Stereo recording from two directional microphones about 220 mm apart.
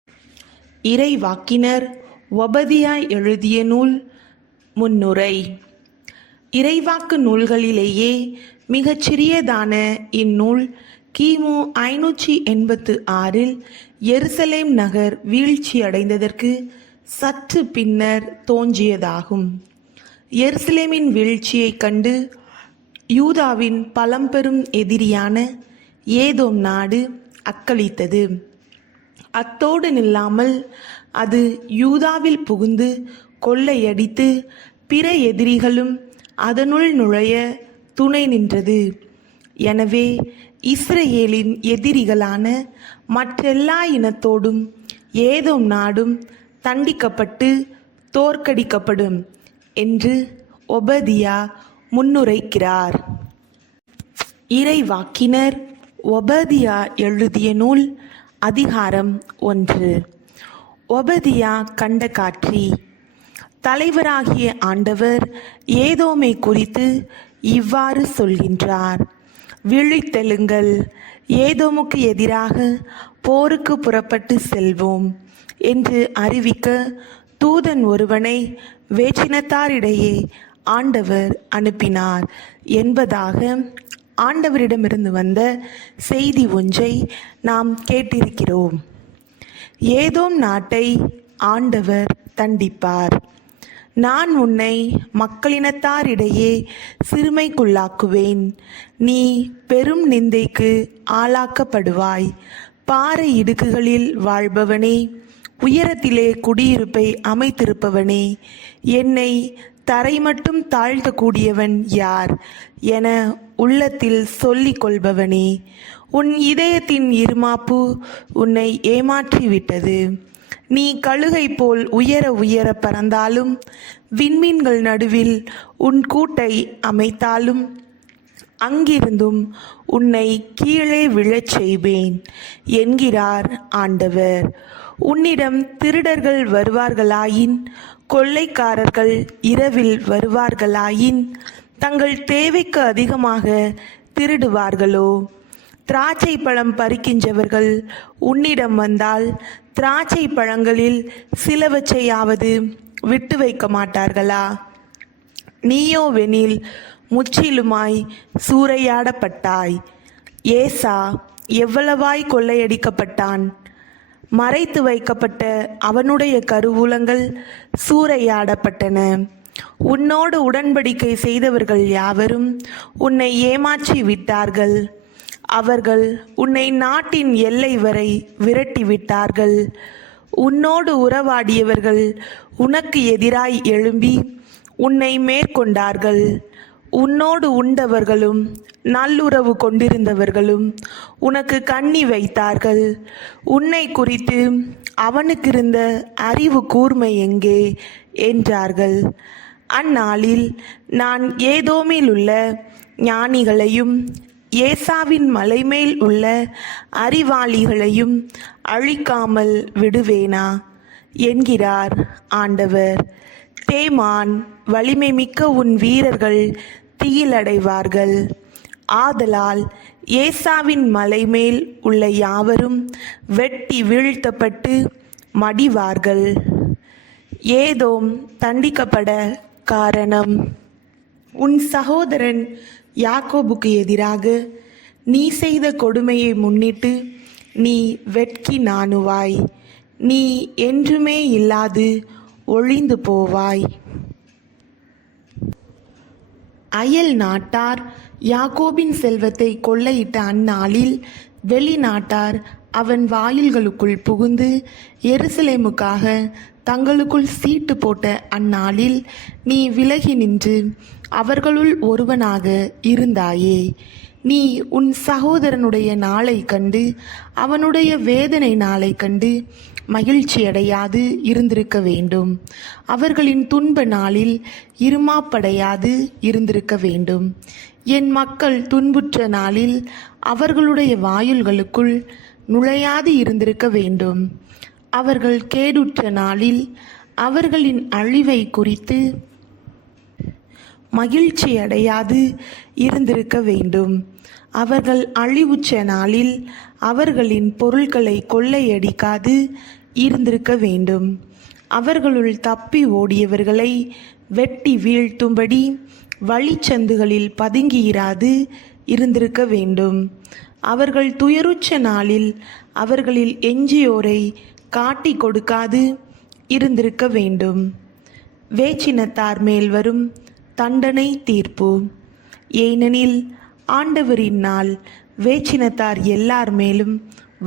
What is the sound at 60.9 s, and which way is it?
A woman's voice, 50° right (ahead or behind).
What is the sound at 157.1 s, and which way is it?
A woman's voice, 50° right (ahead or behind).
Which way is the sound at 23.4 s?
40° right (ahead or behind).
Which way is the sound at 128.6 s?
50° right (ahead or behind).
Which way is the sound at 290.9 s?
45° right (ahead or behind).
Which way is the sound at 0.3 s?
35° right (ahead or behind).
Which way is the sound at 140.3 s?
50° right (ahead or behind).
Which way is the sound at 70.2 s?
50° right (ahead or behind).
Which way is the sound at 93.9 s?
50° right (ahead or behind).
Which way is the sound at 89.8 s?
50° right (ahead or behind).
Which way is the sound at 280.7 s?
45° right (ahead or behind).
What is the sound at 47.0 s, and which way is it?
A woman's voice, 45° right (ahead or behind).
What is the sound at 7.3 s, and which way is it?
A woman's voice, 40° right (ahead or behind).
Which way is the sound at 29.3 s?
40° right (ahead or behind).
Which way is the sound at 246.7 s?
40° right (ahead or behind).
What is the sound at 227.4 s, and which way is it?
A woman's voice, 50° right (ahead or behind).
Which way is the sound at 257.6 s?
45° right (ahead or behind).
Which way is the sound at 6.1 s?
40° right (ahead or behind).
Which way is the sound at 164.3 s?
50° right (ahead or behind).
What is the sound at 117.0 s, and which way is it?
A man's voice, 50° right (ahead or behind).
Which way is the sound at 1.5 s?
35° right (ahead or behind).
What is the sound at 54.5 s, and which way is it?
A woman's voice, 40° right (ahead or behind).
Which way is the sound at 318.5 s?
40° right (ahead or behind).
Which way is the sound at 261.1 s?
45° right (ahead or behind).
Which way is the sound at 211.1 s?
50° right (ahead or behind).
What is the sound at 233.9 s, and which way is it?
A woman's voice, 35° right (ahead or behind).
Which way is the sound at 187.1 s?
50° right (ahead or behind).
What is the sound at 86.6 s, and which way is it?
A woman's voice, 45° right (ahead or behind).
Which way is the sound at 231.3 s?
35° right (ahead or behind).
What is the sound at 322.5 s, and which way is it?
A man's voice, 45° right (ahead or behind).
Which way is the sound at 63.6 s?
50° right (ahead or behind).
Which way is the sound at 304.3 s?
40° right (ahead or behind).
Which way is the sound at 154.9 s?
50° right (ahead or behind).